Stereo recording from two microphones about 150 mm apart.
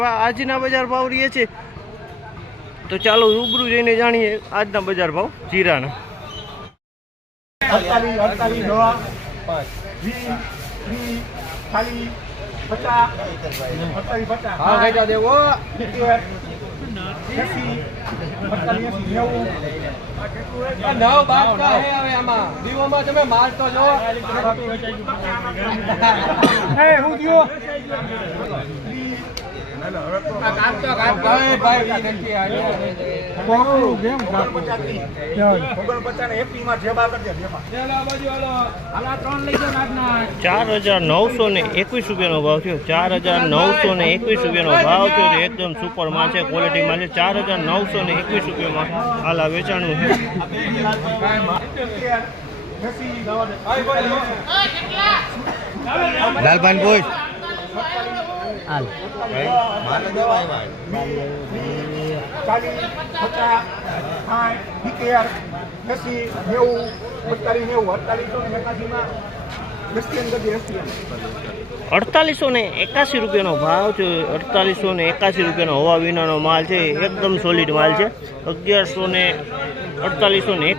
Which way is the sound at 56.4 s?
75° right (ahead or behind).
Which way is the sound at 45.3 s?
10° right (ahead or behind).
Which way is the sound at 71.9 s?
5° right (ahead or behind).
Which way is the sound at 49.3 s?
Centre (ahead or behind).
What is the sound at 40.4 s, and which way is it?
Speech, 5° right (ahead or behind).